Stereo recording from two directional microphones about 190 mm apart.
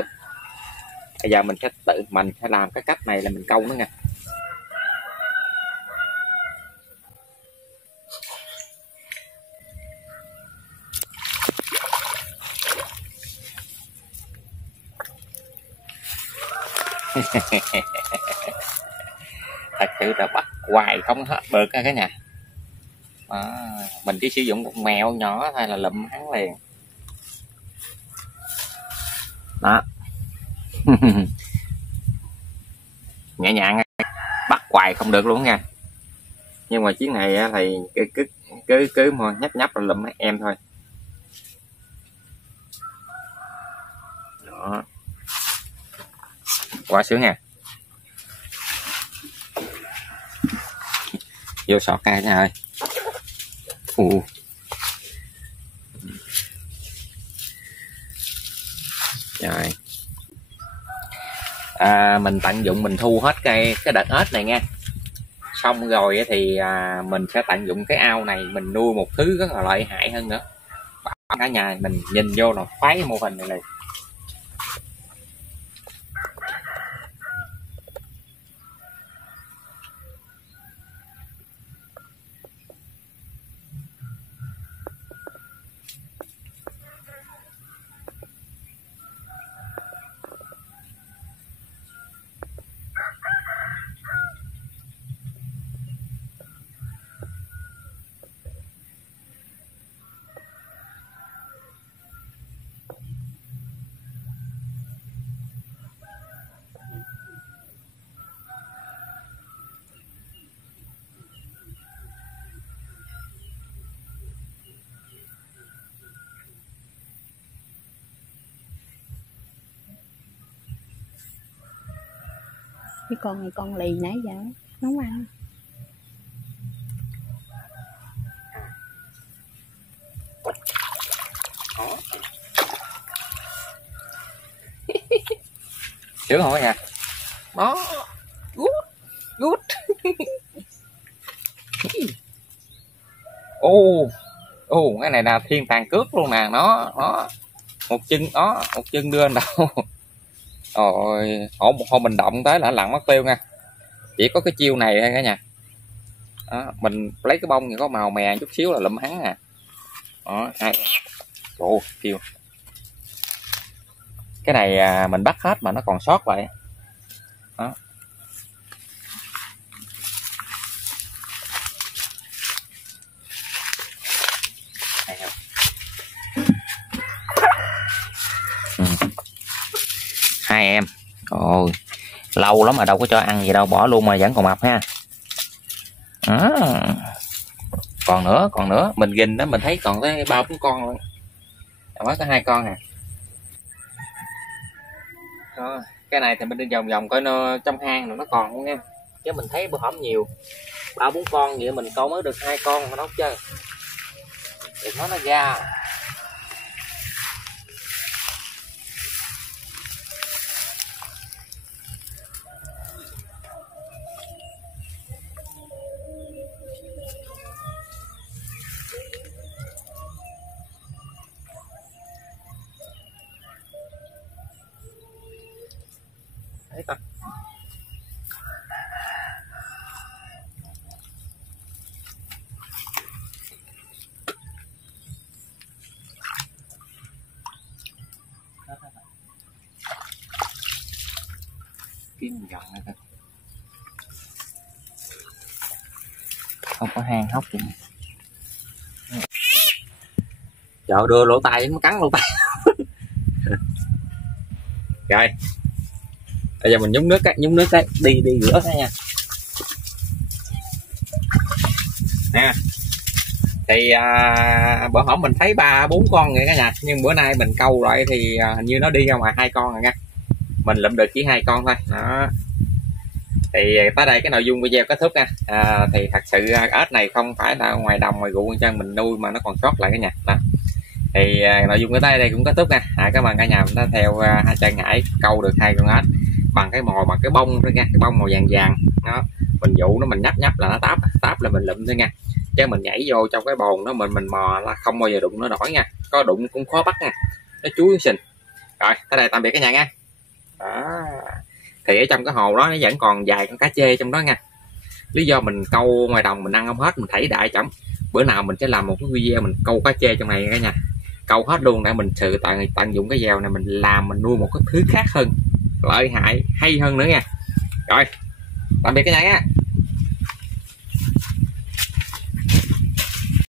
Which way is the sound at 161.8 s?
5° left (ahead or behind).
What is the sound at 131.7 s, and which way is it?
Liquid, 35° left (ahead or behind).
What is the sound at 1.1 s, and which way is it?
Speech, 40° left (ahead or behind).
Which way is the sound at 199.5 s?
Centre (ahead or behind).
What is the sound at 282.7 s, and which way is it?
Speech, centre (ahead or behind).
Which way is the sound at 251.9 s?
25° right (ahead or behind).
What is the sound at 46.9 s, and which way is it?
Speech, 10° right (ahead or behind).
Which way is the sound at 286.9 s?
25° right (ahead or behind).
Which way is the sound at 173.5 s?
5° right (ahead or behind).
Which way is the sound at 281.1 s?
30° right (ahead or behind).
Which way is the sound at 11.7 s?
Centre (ahead or behind).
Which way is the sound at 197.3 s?
Centre (ahead or behind).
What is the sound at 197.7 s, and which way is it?
Speech, 25° right (ahead or behind).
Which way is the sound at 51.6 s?
25° right (ahead or behind).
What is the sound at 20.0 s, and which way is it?
Chicken, 10° left (ahead or behind).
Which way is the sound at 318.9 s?
30° right (ahead or behind).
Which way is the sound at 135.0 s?
50° left (ahead or behind).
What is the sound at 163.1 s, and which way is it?
Crunch, 20° right (ahead or behind).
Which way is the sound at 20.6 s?
Centre (ahead or behind).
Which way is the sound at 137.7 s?
10° right (ahead or behind).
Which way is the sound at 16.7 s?
10° left (ahead or behind).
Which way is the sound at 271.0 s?
Centre (ahead or behind).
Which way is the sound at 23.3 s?
Centre (ahead or behind).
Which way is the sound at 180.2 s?
Centre (ahead or behind).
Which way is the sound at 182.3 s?
Centre (ahead or behind).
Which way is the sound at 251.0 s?
25° right (ahead or behind).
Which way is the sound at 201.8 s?
20° right (ahead or behind).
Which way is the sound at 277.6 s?
30° right (ahead or behind).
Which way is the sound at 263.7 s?
35° right (ahead or behind).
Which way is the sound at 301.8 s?
30° right (ahead or behind).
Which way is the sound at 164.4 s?
10° left (ahead or behind).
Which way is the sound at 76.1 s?
10° right (ahead or behind).